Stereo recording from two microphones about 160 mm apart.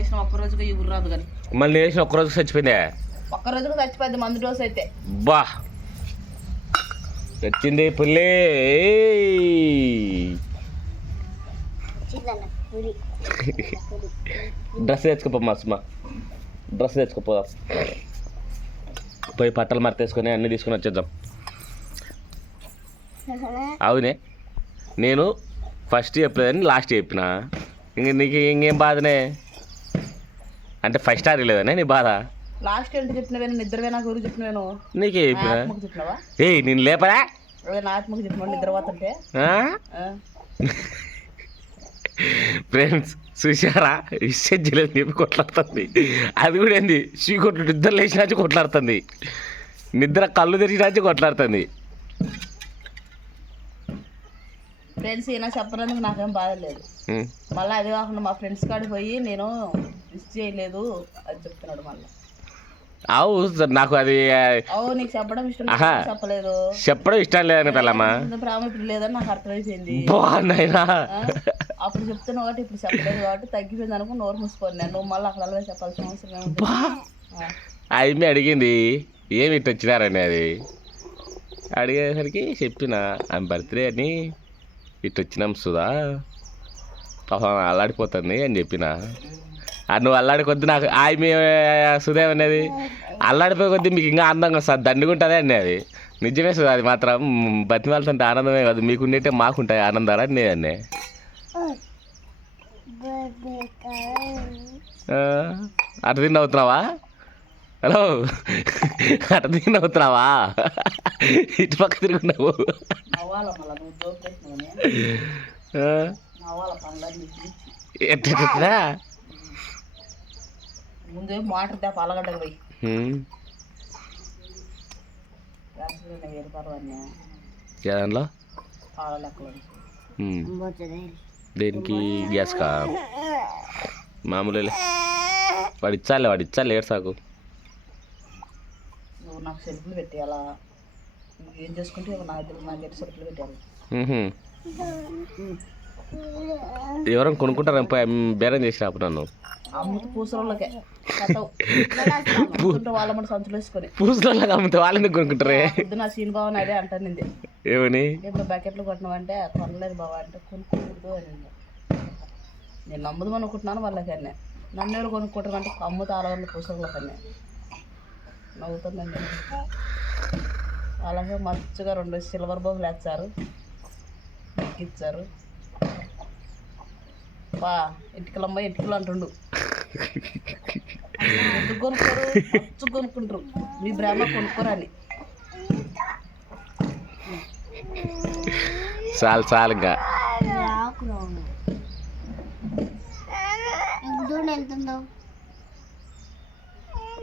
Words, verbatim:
ఒక్కరోజుగా ఈ ఊరు రాదు కానీ మళ్ళీ వేసిన ఒక్కరోజు చచ్చిపోయిందే ఒక్కరోజుగా చచ్చిపోయింది మందు డోస్ అయితే బా వచ్చింది పుల్లి డ్రెస్ తెచ్చుకోపమ్మా సుమా డ్రెస్ తెచ్చుకోపోదాం పోయి బట్టలు మరతేసుకొని అన్నీ తీసుకొని వచ్చేద్దాం అవునే నేను ఫస్ట్ చెప్పలేదని లాస్ట్ చెప్పిన ఇంక నీకు ఇంకేం బాధనే అంటే ఫస్ట్ స్టార్ లేదనే నీ బాధ లాస్ట్ ఏంటి చెప్పినవేనా నిద్రవే నాకు ఊరు చెప్పినవేను నీకే చెప్పినా ఏ నేను లేపరా నా ఆత్మకు చెప్పిన నిద్రపోతుంటే ఫ్రెండ్స్ చూసారా విశ్వజ్జలని చెప్పి కొట్లాడుతుంది అది కూడా ఏంది షీ కొట్లు నిద్ర లేచినాచి కొట్లాడుతుంది నిద్ర కళ్ళు తెరిచినాచి కొట్లాడుతుంది ఫ్రెండ్స్ ఈయన చెప్పడానికి నాకేం బాధ లేదు మళ్ళీ అది కాకుండా మా ఫ్రెండ్స్ కాడికి పోయి నేను మిస్ చేయలేదు అది చెప్తున్నాడు మళ్ళీ అవు నాకు అది నీకు చెప్పడం ఇష్టం చెప్పలేదు చెప్పడం ఇష్టం లేదని పిల్లమ్మా ప్రేమ ఇప్పుడు లేదని నాకు అర్థమైపోయింది అప్పుడు చెప్తున్నావు కాబట్టి ఇప్పుడు చెప్పలేదు కాబట్టి తగ్గిపోయింది అనుకో నోరు మూసుకోండి నేను నువ్వు మళ్ళీ అక్కడ అలాగే చెప్పాల్సిన అవసరం అవి అడిగింది ఏమి ఇట్టు వచ్చినారని అది అడిగేసరికి చెప్పిన ఆమె బర్త్డే అని ఇటు వచ్చినాం సుధా అల్లాడిపోతుంది అని చెప్పిన నువ్వు అల్లాడి కొద్ది నాకు ఆమె సుధా అనేది అల్లాడిపోయే కొద్ది మీకు ఇంకా ఆనందంగా వస్తుంది దండుకుంటుంది అండి అది నిజమే సుధా అది మాత్రం బతిమాలుతుంటే ఆనందమే కాదు మీకు ఉండేటే మాకుంటాయి ఆనందాలు అని నేనండి అటు తిన్న అవుతున్నావా హలో అటు తిన్న అవుతున్నావా ఇటు పక్క తిరుగున్నావు ఎట్లా ముందు మోటార్ దా పాలగడ్డకు పోయి దాంట్లో పాల లెక్కలు దేనికి గ్యాస్ కా మామూలే వాడు ఇచ్చాలే వాడు ఇచ్చాలి ఏడు సాకు నువ్వు నాకు సెల్ఫ్లు పెట్టేయాలా ఏం చేసుకుంటే నాకు నాకు ఎటు సెల్ఫ్లు పెట్టాలి ఎవరైనా కొనుక్కుంటారా బేరం చేసి రాపు నన్ను అమ్ముతూ పూసలకే వాళ్ళ మన సంచులు వేసుకొని పూసలకి అమ్ముతా వాళ్ళని కొనుక్కుంటారే నా సీన్ బావని అదే అంటాను ఏమని ఇప్పుడు బకెట్లు కొట్టినావంటే కొనలేదు బావ అంటే కొనుక్కోకూడదు అని నేను నమ్ముదాం అనుకుంటున్నాను వాళ్ళకన్నా నన్ను ఎవరు కొనుక్కుంటారు అంటే అమ్ముతా ఆలవాళ్ళు పూసలకన్నా నవ్వుతుందండి అలాగే మంచిగా రెండు సిల్వర్ బొమ్మలు వేస్తారు ఇచ్చారు బా ఇంటికలమ్మ ఇంటికలు అంటుండు ఎందుకు కొనుక్కోరు మచ్చు కొనుక్కుంటారు మీ బ్రాహ్మ కొనుక్కోరని చాలు చాలుగా ఎంత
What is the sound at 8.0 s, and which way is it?
Speech, 50° left (ahead or behind).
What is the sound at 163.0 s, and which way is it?
Speech, 15° right (ahead or behind).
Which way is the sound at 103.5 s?
5° right (ahead or behind).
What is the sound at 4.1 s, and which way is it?
Speech, 25° right (ahead or behind).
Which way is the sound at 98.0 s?
25° left (ahead or behind).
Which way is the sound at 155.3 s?
30° left (ahead or behind).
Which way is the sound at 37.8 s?
15° right (ahead or behind).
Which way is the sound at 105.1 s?
35° left (ahead or behind).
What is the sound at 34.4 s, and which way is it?
Speech, 5° right (ahead or behind).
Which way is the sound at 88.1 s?
35° left (ahead or behind).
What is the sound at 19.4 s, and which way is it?
Speech, 40° left (ahead or behind).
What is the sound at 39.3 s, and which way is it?
Speech, 30° left (ahead or behind).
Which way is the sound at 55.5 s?
20° right (ahead or behind).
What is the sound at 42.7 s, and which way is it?
Speech, 25° left (ahead or behind).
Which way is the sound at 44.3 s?
20° left (ahead or behind).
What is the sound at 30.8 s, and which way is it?
Speech, 25° left (ahead or behind).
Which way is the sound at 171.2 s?
10° right (ahead or behind).